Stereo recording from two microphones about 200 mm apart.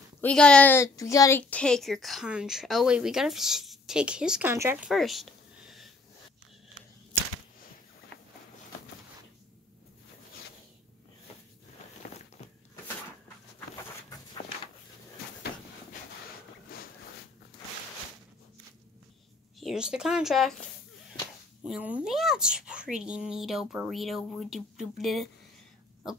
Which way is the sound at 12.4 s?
35° left (ahead or behind).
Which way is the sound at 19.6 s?
5° right (ahead or behind).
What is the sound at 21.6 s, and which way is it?
A woman's voice, 5° right (ahead or behind).